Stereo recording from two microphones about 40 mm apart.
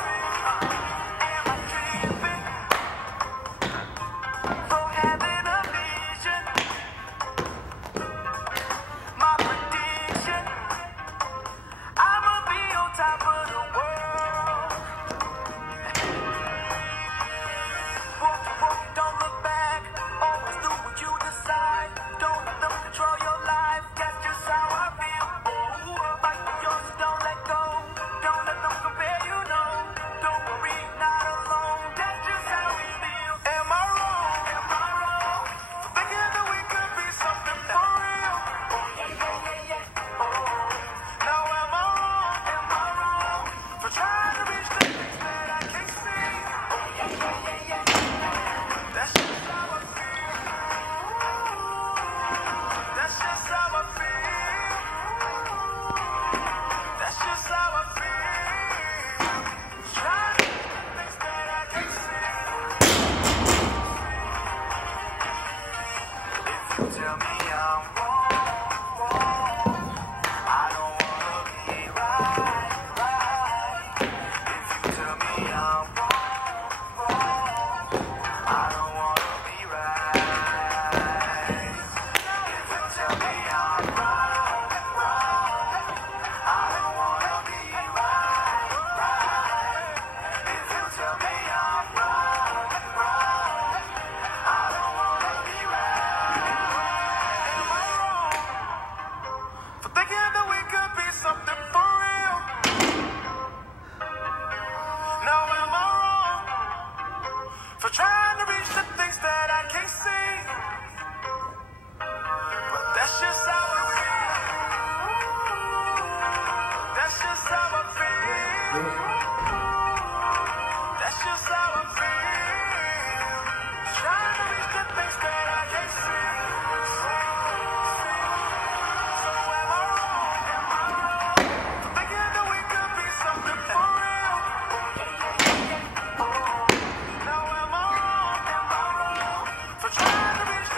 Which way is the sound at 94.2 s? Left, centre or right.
Left.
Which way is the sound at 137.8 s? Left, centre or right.
Left.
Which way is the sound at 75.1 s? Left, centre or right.
Left.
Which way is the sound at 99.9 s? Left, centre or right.
Left.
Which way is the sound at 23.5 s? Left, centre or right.
Left.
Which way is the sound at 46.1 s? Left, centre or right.
Left.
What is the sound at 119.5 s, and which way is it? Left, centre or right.
Music, left.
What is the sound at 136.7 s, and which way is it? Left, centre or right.
Fireworks, centre.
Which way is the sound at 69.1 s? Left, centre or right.
Left.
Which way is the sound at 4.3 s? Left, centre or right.
Left.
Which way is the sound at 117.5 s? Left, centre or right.
Left.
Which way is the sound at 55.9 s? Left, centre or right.
Left.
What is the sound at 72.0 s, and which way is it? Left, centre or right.
Music, left.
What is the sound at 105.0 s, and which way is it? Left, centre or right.
Music, left.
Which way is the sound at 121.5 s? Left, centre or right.
Left.